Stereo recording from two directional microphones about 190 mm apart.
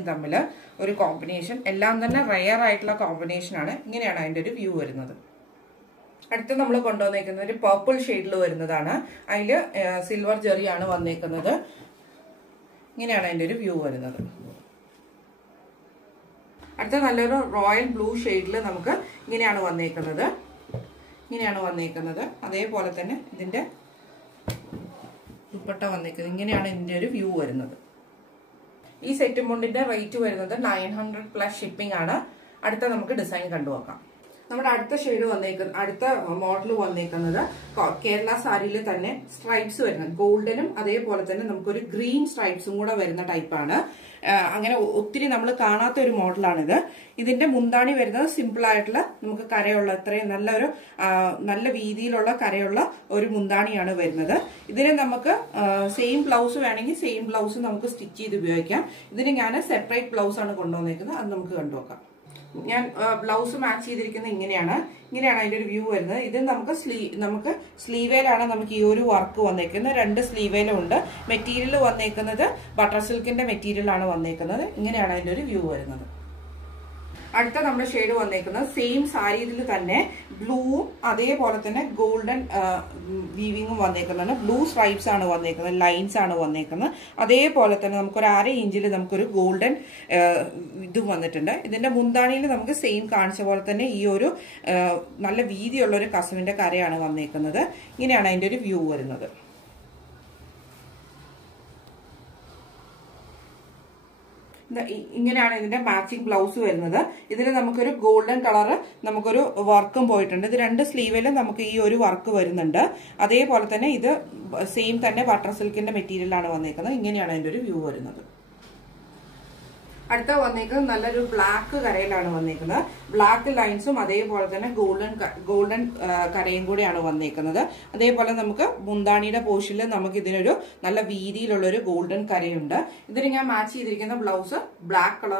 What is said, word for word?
തമ്മിൽ ഒരു കോമ്പിനേഷൻ, എല്ലാം തന്നെ റെയർ ആയിട്ടുള്ള കോമ്പിനേഷൻ ആണ്. ഇങ്ങനെയാണ് അതിന്റെ ഒരു വ്യൂ വരുന്നത്. അടുത്ത് നമ്മൾ കൊണ്ടുവന്നേക്കുന്നത് ഒരു പർപ്പിൾ ഷെയ്ഡിൽ വരുന്നതാണ്. അതിൽ സിൽവർ ജെറിയാണ് വന്നേക്കുന്നത്. ഇങ്ങനെയാണ് അതിന്റെ ഒരു വ്യൂ വരുന്നത്. അടുത്ത നല്ലൊരു റോയൽ ബ്ലൂ ഷെയ്ഡിൽ നമുക്ക് ഇങ്ങനെയാണ് വന്നേക്കുന്നത്. ഇങ്ങനെയാണ് വന്നേക്കുന്നത്. അതേപോലെ തന്നെ ഇതിന്റെ ദുപ്പട്ട വന്നേക്കുന്നത്. ഇങ്ങനെയാണ് ഇതിന്റെ ഒരു വ്യൂ വരുന്നത്. ഈ സെറ്റ് മുണ്ടിന്റെ റേറ്റ് വരുന്നത് നയൻ ഹൺഡ്രഡ് പ്ലസ് ഷിപ്പിംഗ് ആണ്. അടുത്ത നമുക്ക് ഡിസൈൻ കണ്ടുനോക്കാം. നമ്മുടെ അടുത്ത ഷെയ്ഡ് വന്നേക്കുന്നത്, അടുത്ത മോഡൽ വന്നേക്കുന്നത് കേരള സാരിയിൽ തന്നെ സ്ട്രൈപ്സ് വരുന്നത്, ഗോൾഡനും അതേപോലെ തന്നെ നമുക്കൊരു ഗ്രീൻ സ്ട്രൈപ്സും കൂടെ വരുന്ന ടൈപ്പാണ്. അങ്ങനെ ഒത്തിരി നമ്മൾ കാണാത്ത ഒരു മോഡലാണിത്. ഇതിന്റെ മുന്താണി വരുന്നത് സിമ്പിൾ ആയിട്ടുള്ള നമുക്ക് കരയുള്ള അത്രയും നല്ലൊരു നല്ല വീതിയിലുള്ള കരയുള്ള ഒരു മുന്താണിയാണ് വരുന്നത്. ഇതിന് നമുക്ക് സെയിം ബ്ലൗസ് വേണമെങ്കിൽ സെയിം ബ്ലൗസ് നമുക്ക് സ്റ്റിച്ച് ചെയ്ത് ഉപയോഗിക്കാം. ഇതിന് ഞാൻ സെപ്പറേറ്റ് ബ്ലൗസ് ആണ് കൊണ്ടുവന്നേക്കുന്നത്. അത് നമുക്ക് കണ്ടുനോക്കാം. ഞാൻ ബ്ലൗസ് മാച്ച് ചെയ്തിരിക്കുന്നത് ഇങ്ങനെയാണ്. ഇങ്ങനെയാണ് അതിന്റെ ഒരു വ്യൂ വരുന്നത്. ഇത് നമുക്ക് സ്ലീ നമുക്ക് സ്ലീവേലാണ് നമുക്ക് ഈ ഒരു വർക്ക് വന്നേക്കുന്നത്. രണ്ട് സ്ലീവേലും ഉണ്ട്. മെറ്റീരിയൽ വന്നേക്കുന്നത് ബട്ടർ സിൽക്കിന്റെ മെറ്റീരിയലാണ് വന്നേക്കുന്നത്. ഇങ്ങനെയാണ് അതിന്റെ ഒരു വ്യൂ വരുന്നത്. അടുത്ത നമ്മുടെ ഷെയ്ഡ് വന്നേക്കുന്നത് സെയിം സാരിയിൽ തന്നെ ബ്ലൂവും അതേപോലെ തന്നെ ഗോൾഡൻ വീവിങ്ങും വന്നേക്കുന്നതാണ്. ബ്ലൂ സ്ട്രൈപ്സ് ആണ് വന്നേക്കുന്നത്, ലൈൻസ് ആണ് വന്നേക്കുന്നത്. അതേപോലെ തന്നെ നമുക്കൊരു അര ഇഞ്ചിൽ നമുക്കൊരു ഗോൾഡൻ ഇതും വന്നിട്ടുണ്ട്. ഇതിന്റെ മുന്താണിയിൽ നമുക്ക് സെയിം കാണിച്ച പോലെ തന്നെ ഈ ഒരു നല്ല വീതിയുള്ള ഒരു കസവിന്റെ കരയാണ് വന്നേക്കുന്നത്. ഇങ്ങനെയാണ് അതിന്റെ ഒരു വ്യൂ വരുന്നത്. ഇങ്ങനെയാണ് ഇതിന്റെ മാച്ചിങ് ബ്ലൗസ് വരുന്നത്. ഇതിൽ നമുക്കൊരു ഗോൾഡൻ കളറ് നമുക്കൊരു വർക്കും പോയിട്ടുണ്ട്. ഇത് രണ്ട് സ്ലീവിലും നമുക്ക് ഈ ഒരു വർക്ക് വരുന്നുണ്ട്. അതേപോലെ തന്നെ ഇത് സെയിം തന്നെ ബട്ടർ സിൽക്കിന്റെ മെറ്റീരിയലാണ് വന്നേക്കുന്നത്. ഇങ്ങനെയാണ് അതിന്റെ ഒരു വ്യൂ വരുന്നത്. അടുത്ത വന്നേക്കുന്നത് നല്ലൊരു ബ്ലാക്ക് കരയിലാണ് വന്നേക്കുന്നത്. ബ്ലാക്ക് ലൈൻസും അതേപോലെ തന്നെ ഗോൾഡൻ ഗോൾഡൻ കരയും കൂടെയാണ് വന്നേക്കുന്നത്. അതേപോലെ നമുക്ക് മുന്താണിയുടെ പോർഷനിൽ നമുക്ക് ഇതിനൊരു നല്ല വീതിയിലുള്ള ഒരു ഗോൾഡൻ കരയുണ്ട്. ഇതിന് ഞാൻ മാച്ച് ചെയ്തിരിക്കുന്ന ബ്ലൗസ് ബ്ലാക്ക് കളർ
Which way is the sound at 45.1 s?
35° left (ahead or behind).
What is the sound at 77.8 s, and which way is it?
A woman's voice, 10° left (ahead or behind).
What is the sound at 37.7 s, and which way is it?
A woman's voice, 15° left (ahead or behind).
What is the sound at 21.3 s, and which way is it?
A woman's voice, 20° left (ahead or behind).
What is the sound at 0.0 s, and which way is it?
A woman's voice, 50° left (ahead or behind).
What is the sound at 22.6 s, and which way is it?
Speech, 35° left (ahead or behind).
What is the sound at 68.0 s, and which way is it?
A woman's voice, 30° left (ahead or behind).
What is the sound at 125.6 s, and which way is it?
Speech, 25° left (ahead or behind).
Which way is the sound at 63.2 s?
15° left (ahead or behind).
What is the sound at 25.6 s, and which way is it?
Speech, 45° left (ahead or behind).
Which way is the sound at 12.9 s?
45° left (ahead or behind).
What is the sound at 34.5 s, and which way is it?
A woman's voice, 15° left (ahead or behind).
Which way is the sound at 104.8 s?
10° left (ahead or behind).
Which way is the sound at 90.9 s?
50° left (ahead or behind).